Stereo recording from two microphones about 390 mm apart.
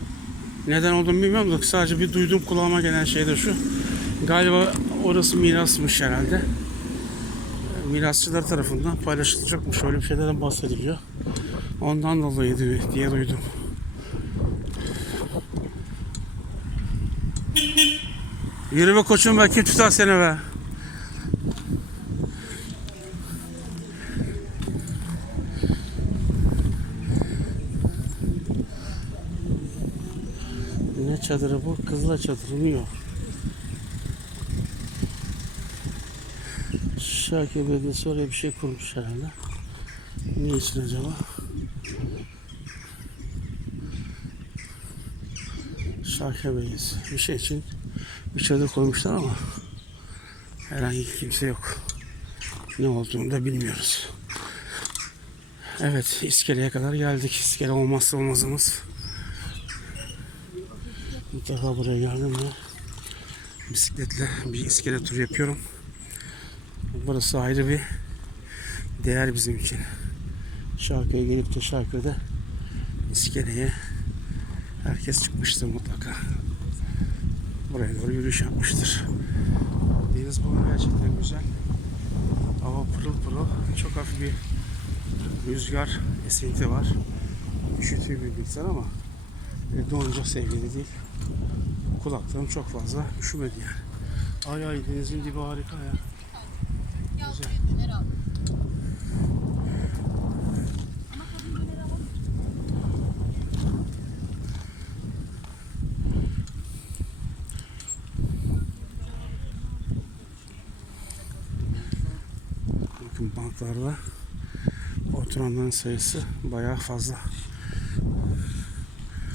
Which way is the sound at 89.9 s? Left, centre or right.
Centre.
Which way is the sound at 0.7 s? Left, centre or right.
Centre.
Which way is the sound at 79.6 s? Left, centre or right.
Left.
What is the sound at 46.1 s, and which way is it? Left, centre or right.
Speech, centre.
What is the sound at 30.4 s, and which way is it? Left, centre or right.
Speech, centre.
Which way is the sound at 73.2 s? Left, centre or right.
Centre.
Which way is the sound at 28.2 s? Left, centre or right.
Right.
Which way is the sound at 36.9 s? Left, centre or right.
Centre.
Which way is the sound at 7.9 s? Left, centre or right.
Centre.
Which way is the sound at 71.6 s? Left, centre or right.
Centre.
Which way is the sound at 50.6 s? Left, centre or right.
Centre.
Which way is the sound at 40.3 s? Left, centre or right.
Right.